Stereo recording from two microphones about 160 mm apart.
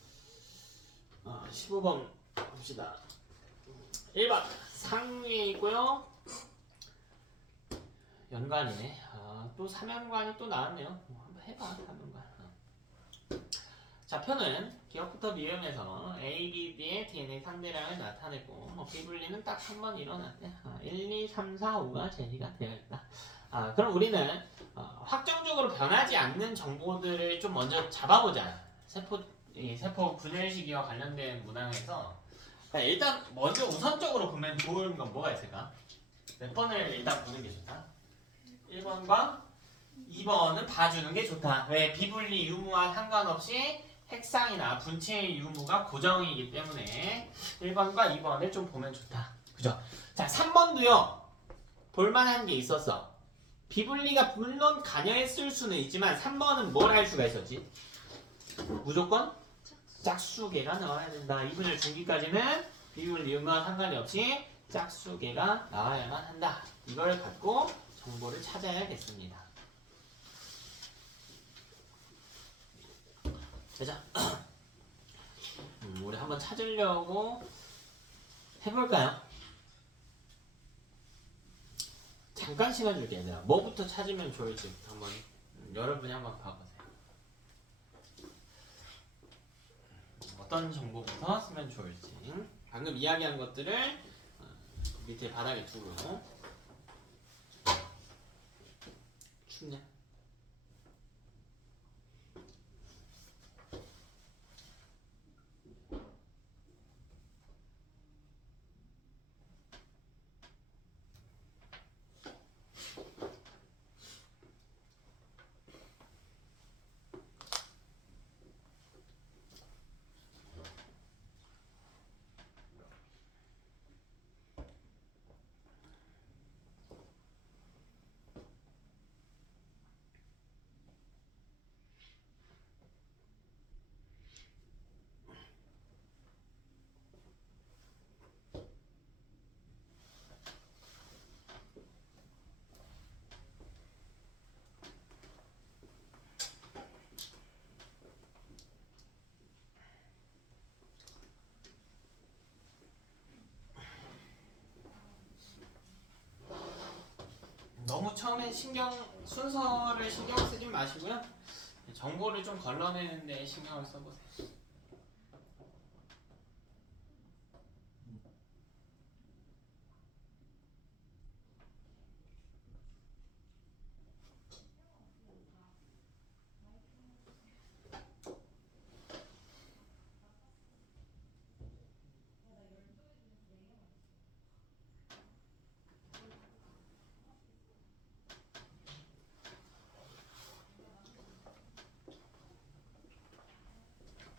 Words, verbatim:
어, 십오 번 봅시다. 일 번 상위에 있고요. 연관이네. 아, 또 삼연관이 또 나왔네요. 뭐 한번 해봐. 삼연관. 어. 좌표는 기억부터 미음에서 A, B, D의 디엔에이 상대량을 나타내고 뭐 비분리는 딱 한 번 일어났네. 아, 일, 이, 삼, 사, 오가 제시가 되어 있다. 아, 그럼 우리는 어, 확정적으로 변하지 않는 정보들을 좀 먼저 잡아보자. 세포, 이 세포 분열시기와 관련된 문항에서 일단 먼저 우선적으로 보면 좋은 건 뭐가 있을까? 몇 번을 일단 보는 게 좋다? 일 번과 이 번은 봐주는 게 좋다. 왜? 비분리 유무와 상관없이 핵상이나 분체의 유무가 고정이기 때문에 일 번과 이 번을 좀 보면 좋다. 그죠? 자, 삼 번도요. 볼만한 게 있었어. 비분리가 물론 관여했을 수는 있지만 삼 번은 뭘 할 수가 있었지? 무조건 짝수계가 나와야 된다. 이 분열 중기까지는 비분리 유무와 상관이 없이 짝수계가 나와야만 한다. 이걸 갖고 정보를 찾아야겠습니다. 자, 음, 우리 한번 찾으려고 해볼까요? 잠깐 시간 줄게. 얘들아. 뭐부터 찾으면 좋을지 한번 음, 여러분이 한번 봐보세요. 어떤 정보부터 쓰면 좋을지. 방금 이야기한 것들을 어, 밑에 바닥에 두고. 춥냐? 너무 처음엔 신경 순서를 신경 쓰지 마시고요. 정보를 좀 걸러내는 데 신경을 써보세요.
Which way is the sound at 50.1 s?
20° right (ahead or behind).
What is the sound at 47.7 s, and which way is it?
Speech, 5° right (ahead or behind).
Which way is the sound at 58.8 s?
25° right (ahead or behind).